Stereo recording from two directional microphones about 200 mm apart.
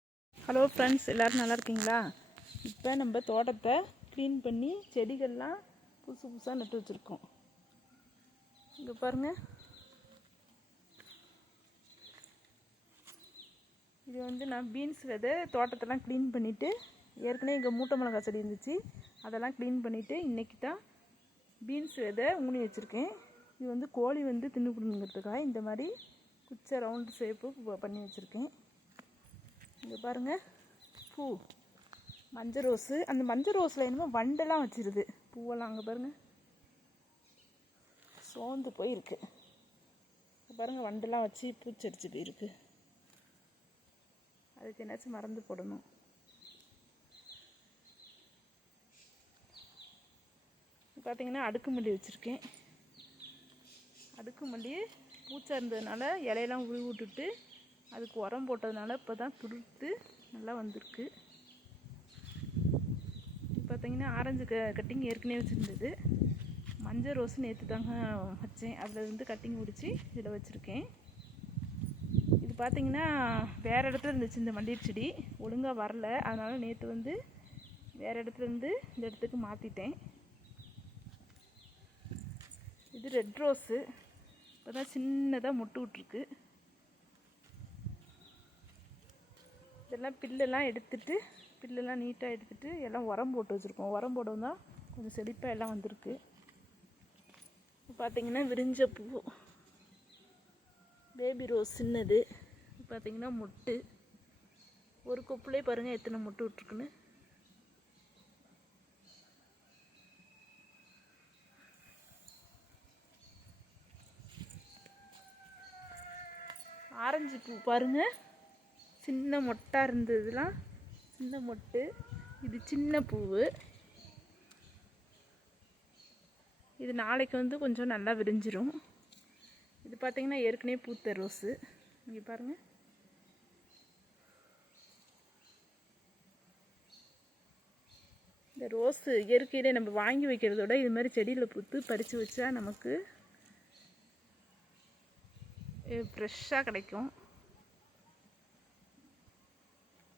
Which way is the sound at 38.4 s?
15° left (ahead or behind).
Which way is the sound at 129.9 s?
5° left (ahead or behind).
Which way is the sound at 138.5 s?
5° left (ahead or behind).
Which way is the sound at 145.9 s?
Centre (ahead or behind).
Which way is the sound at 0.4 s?
5° left (ahead or behind).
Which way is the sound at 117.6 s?
5° left (ahead or behind).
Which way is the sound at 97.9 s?
10° left (ahead or behind).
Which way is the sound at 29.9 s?
10° left (ahead or behind).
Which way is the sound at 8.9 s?
10° left (ahead or behind).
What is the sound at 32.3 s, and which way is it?
Speech, 15° left (ahead or behind).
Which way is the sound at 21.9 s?
5° left (ahead or behind).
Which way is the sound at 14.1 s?
10° left (ahead or behind).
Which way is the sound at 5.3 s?
15° left (ahead or behind).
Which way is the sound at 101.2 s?
15° left (ahead or behind).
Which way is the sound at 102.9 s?
5° left (ahead or behind).